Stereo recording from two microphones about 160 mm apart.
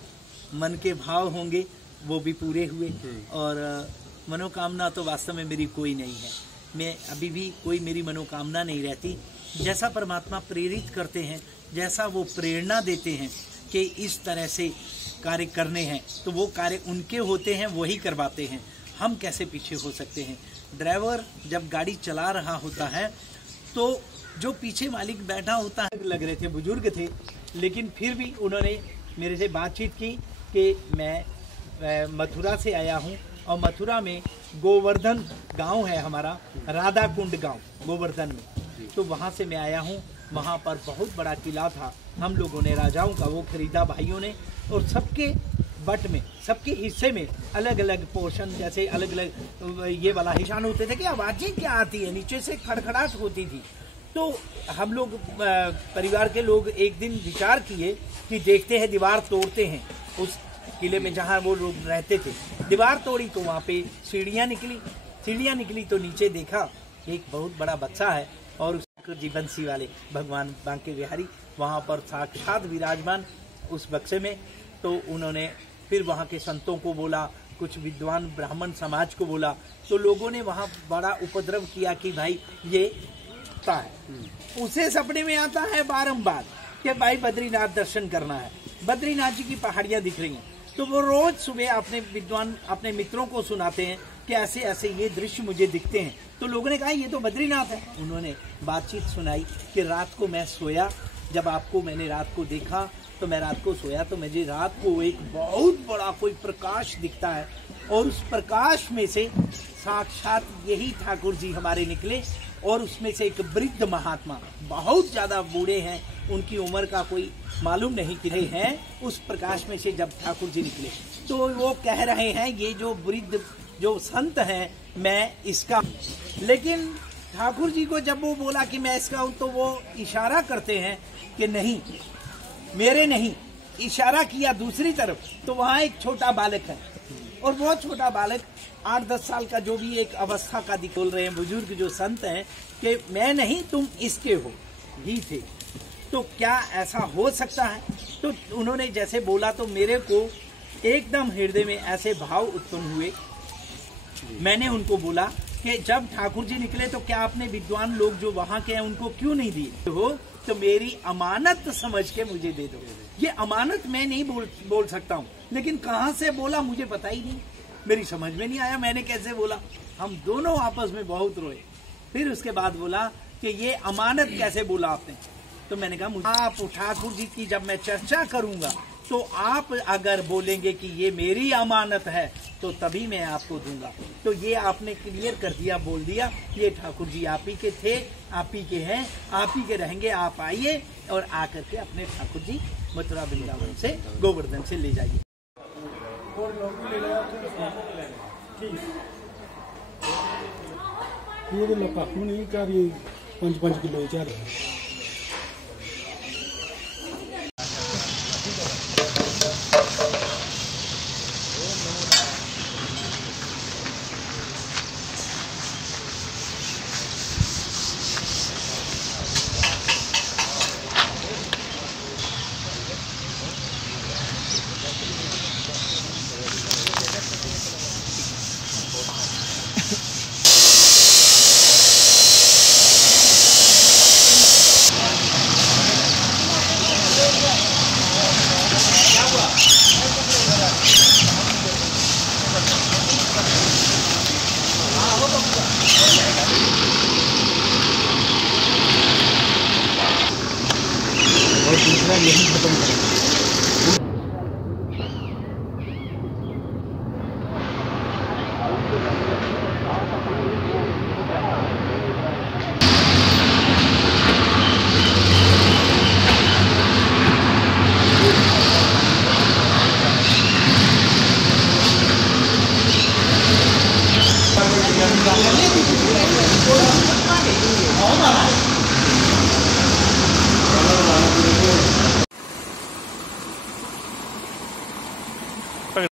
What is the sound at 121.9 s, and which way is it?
A man's voice, 20° right (ahead or behind).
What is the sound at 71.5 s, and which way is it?
A man's voice, 20° right (ahead or behind).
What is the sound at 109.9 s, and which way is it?
Speech, 20° right (ahead or behind).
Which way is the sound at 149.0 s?
20° right (ahead or behind).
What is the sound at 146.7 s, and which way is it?
Speech, 20° right (ahead or behind).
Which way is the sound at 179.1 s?
20° right (ahead or behind).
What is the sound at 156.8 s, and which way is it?
Speech, 20° right (ahead or behind).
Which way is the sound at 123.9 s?
15° right (ahead or behind).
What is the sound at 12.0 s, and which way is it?
Speech, centre (ahead or behind).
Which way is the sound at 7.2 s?
15° right (ahead or behind).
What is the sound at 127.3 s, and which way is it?
A man's voice, 20° right (ahead or behind).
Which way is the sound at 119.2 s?
15° right (ahead or behind).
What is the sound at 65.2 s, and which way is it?
A man's voice, 15° right (ahead or behind).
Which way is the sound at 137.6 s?
20° right (ahead or behind).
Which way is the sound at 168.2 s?
20° right (ahead or behind).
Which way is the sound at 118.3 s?
20° right (ahead or behind).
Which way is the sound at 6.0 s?
Centre (ahead or behind).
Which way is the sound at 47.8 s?
25° right (ahead or behind).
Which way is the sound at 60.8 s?
20° right (ahead or behind).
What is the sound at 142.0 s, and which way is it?
A man's voice, 20° right (ahead or behind).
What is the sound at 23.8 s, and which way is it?
Speech, centre (ahead or behind).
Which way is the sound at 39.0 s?
30° right (ahead or behind).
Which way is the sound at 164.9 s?
20° right (ahead or behind).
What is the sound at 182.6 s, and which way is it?
Speech, 20° right (ahead or behind).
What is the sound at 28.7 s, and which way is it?
Speech, 30° right (ahead or behind).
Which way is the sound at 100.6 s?
5° right (ahead or behind).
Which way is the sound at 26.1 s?
35° right (ahead or behind).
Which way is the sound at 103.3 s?
25° right (ahead or behind).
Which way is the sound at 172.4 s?
20° right (ahead or behind).